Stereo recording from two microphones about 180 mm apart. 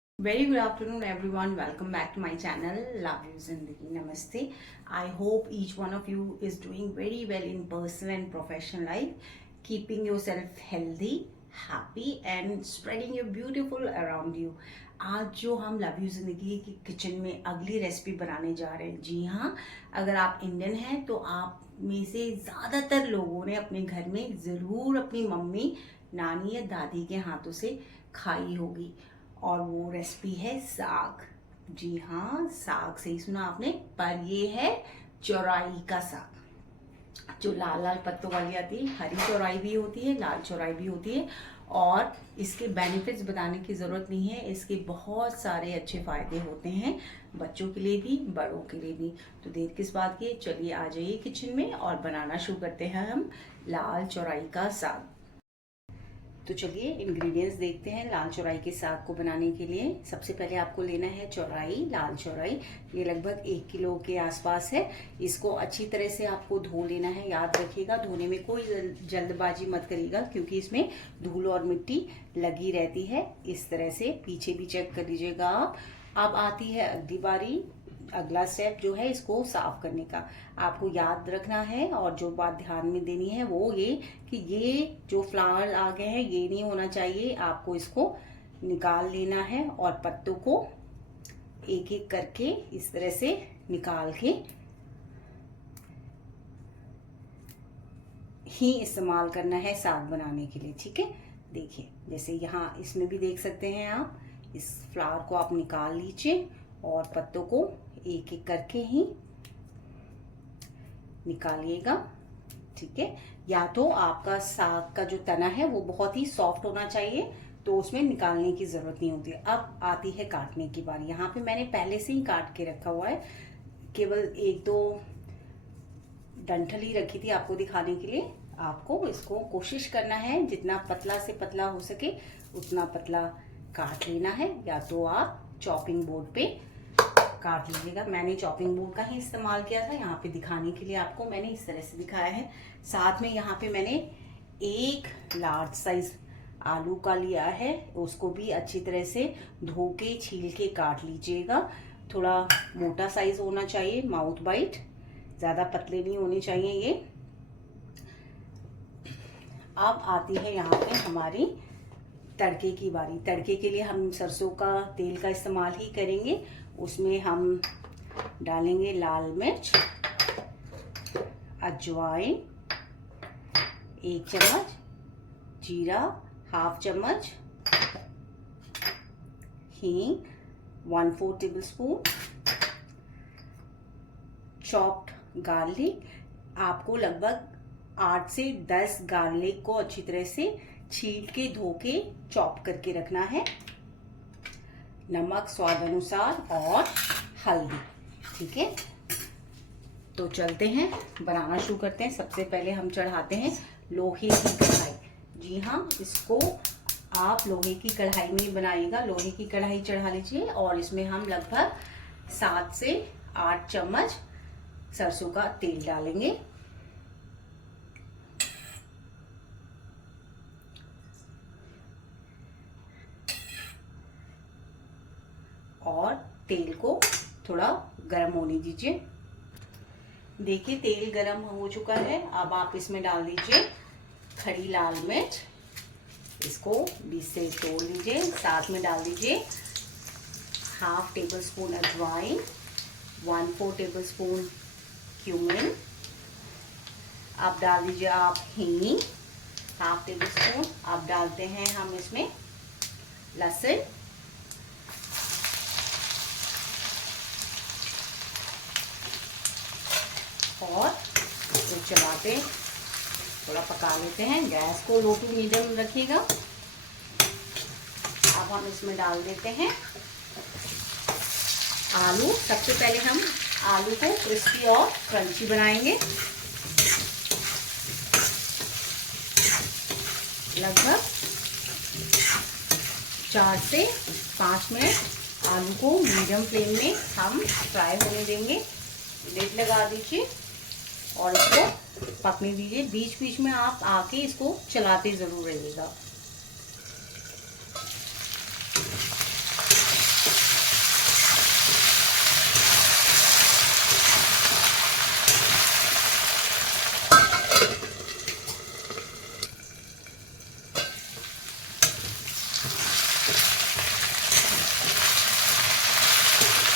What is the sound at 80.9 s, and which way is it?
A woman's voice, 50° left (ahead or behind).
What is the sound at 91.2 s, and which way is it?
A woman's voice, 55° left (ahead or behind).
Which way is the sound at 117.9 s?
45° left (ahead or behind).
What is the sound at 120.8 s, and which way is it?
A woman's voice, 55° left (ahead or behind).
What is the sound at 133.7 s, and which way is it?
A woman's voice, 50° left (ahead or behind).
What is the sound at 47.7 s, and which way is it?
Speech, centre (ahead or behind).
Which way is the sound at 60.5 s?
50° left (ahead or behind).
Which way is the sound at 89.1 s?
50° left (ahead or behind).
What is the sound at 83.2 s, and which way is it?
A woman's voice, 50° left (ahead or behind).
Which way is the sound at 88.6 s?
65° left (ahead or behind).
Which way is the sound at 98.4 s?
55° left (ahead or behind).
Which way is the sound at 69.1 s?
60° left (ahead or behind).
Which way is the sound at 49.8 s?
Centre (ahead or behind).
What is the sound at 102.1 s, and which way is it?
A woman's voice, 55° left (ahead or behind).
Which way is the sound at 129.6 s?
45° left (ahead or behind).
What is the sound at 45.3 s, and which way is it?
Speech, centre (ahead or behind).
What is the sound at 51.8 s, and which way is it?
Speech, centre (ahead or behind).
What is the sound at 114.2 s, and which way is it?
A woman's voice, 45° left (ahead or behind).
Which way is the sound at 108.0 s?
55° left (ahead or behind).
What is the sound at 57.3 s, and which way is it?
A woman's voice, 50° left (ahead or behind).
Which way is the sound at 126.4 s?
50° left (ahead or behind).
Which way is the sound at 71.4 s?
45° left (ahead or behind).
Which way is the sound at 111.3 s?
55° left (ahead or behind).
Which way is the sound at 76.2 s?
50° left (ahead or behind).